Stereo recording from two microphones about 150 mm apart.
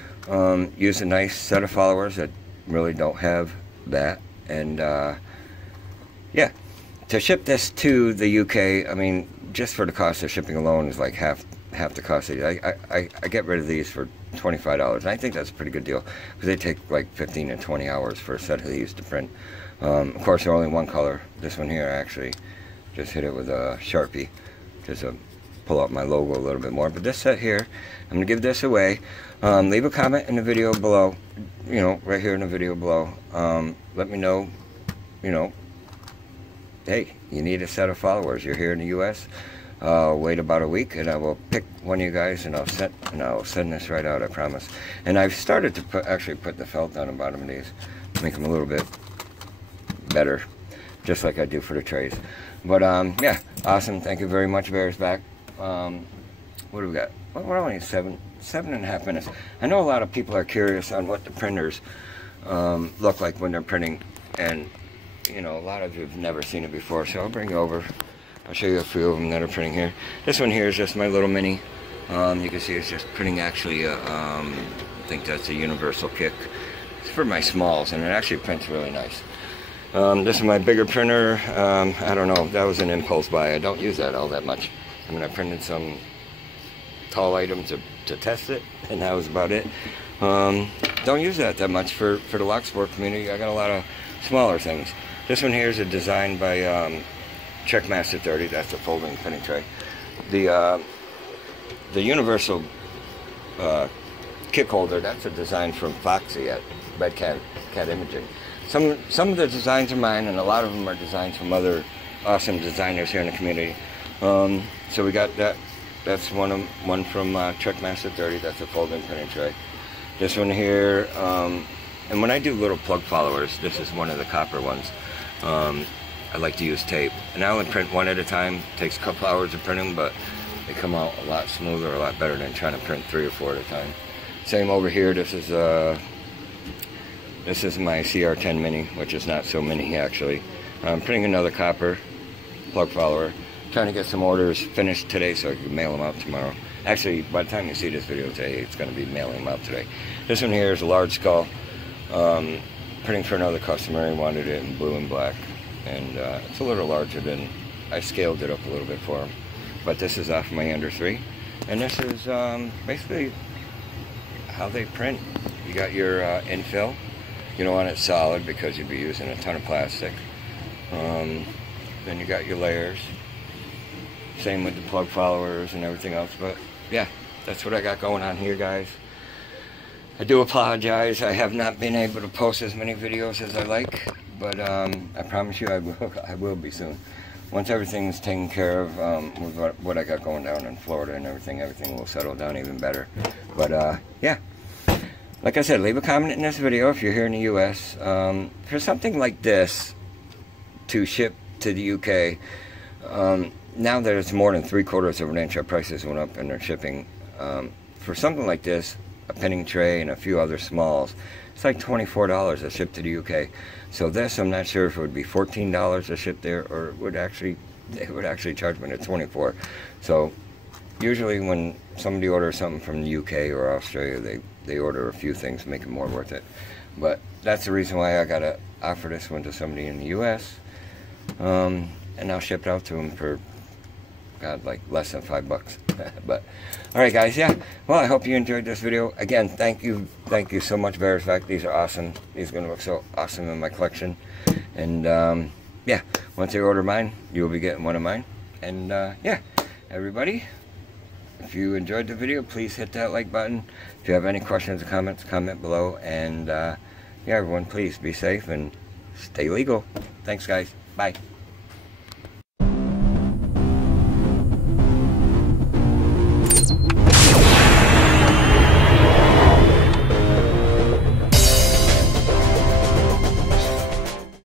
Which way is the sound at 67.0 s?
5° right (ahead or behind).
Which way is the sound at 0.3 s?
5° right (ahead or behind).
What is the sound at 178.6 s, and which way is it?
Speech, 10° right (ahead or behind).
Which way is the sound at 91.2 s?
15° right (ahead or behind).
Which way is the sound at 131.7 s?
Centre (ahead or behind).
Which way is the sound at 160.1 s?
10° right (ahead or behind).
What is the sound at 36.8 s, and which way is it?
Speech, 10° right (ahead or behind).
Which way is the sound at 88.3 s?
20° right (ahead or behind).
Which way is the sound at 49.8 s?
5° left (ahead or behind).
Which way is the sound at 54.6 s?
15° left (ahead or behind).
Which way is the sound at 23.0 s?
Centre (ahead or behind).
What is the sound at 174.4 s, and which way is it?
Speech, 5° right (ahead or behind).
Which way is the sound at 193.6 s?
15° left (ahead or behind).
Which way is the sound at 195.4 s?
Centre (ahead or behind).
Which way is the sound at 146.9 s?
10° right (ahead or behind).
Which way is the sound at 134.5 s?
Centre (ahead or behind).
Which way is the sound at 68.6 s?
5° left (ahead or behind).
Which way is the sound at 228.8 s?
Centre (ahead or behind).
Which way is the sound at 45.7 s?
Centre (ahead or behind).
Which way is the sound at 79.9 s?
10° right (ahead or behind).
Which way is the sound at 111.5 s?
Centre (ahead or behind).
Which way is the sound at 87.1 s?
5° right (ahead or behind).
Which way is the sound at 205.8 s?
Centre (ahead or behind).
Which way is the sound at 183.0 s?
5° left (ahead or behind).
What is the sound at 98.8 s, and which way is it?
Speech, 20° right (ahead or behind).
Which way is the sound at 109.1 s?
10° left (ahead or behind).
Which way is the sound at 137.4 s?
25° right (ahead or behind).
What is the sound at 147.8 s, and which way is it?
Speech, centre (ahead or behind).